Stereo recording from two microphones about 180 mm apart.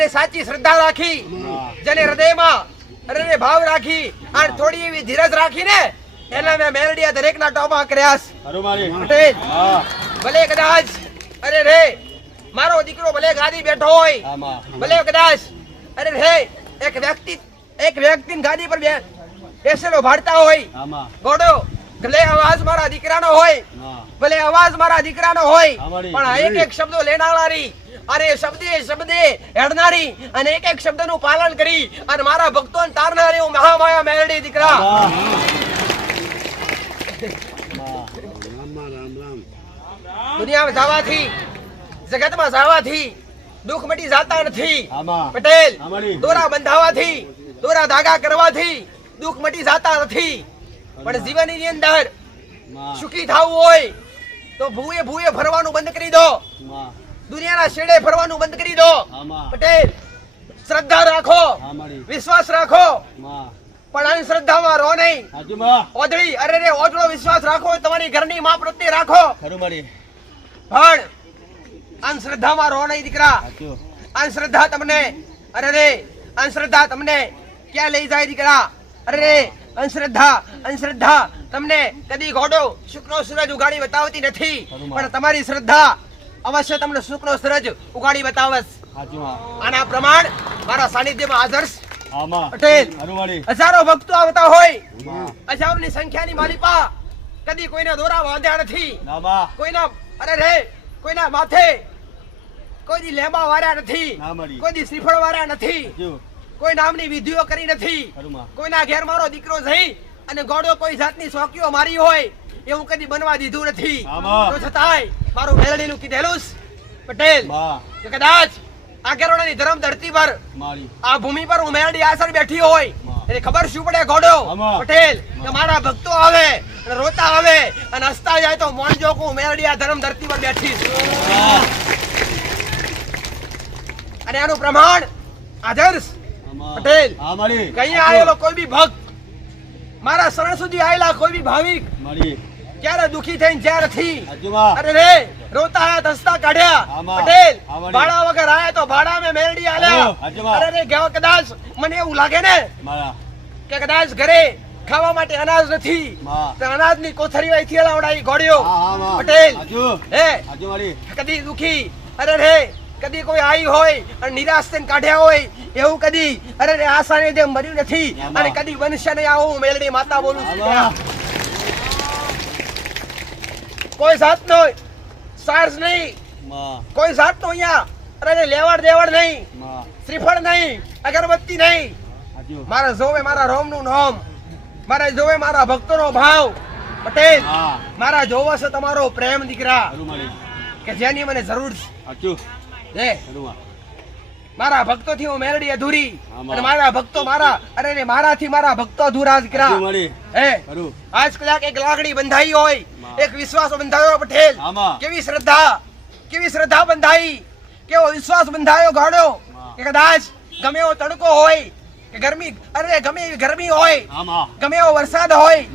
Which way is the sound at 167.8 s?
5° left (ahead or behind).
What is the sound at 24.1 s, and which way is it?
A man's voice, centre (ahead or behind).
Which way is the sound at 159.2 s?
Centre (ahead or behind).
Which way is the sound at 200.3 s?
5° left (ahead or behind).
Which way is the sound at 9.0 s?
Centre (ahead or behind).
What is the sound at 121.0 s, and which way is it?
A man's voice, centre (ahead or behind).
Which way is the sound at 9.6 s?
25° left (ahead or behind).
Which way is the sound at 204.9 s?
Centre (ahead or behind).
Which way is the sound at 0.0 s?
Centre (ahead or behind).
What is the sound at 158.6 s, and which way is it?
Speech, 30° left (ahead or behind).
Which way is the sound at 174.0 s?
Centre (ahead or behind).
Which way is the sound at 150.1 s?
30° left (ahead or behind).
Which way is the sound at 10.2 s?
5° left (ahead or behind).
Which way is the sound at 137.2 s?
30° left (ahead or behind).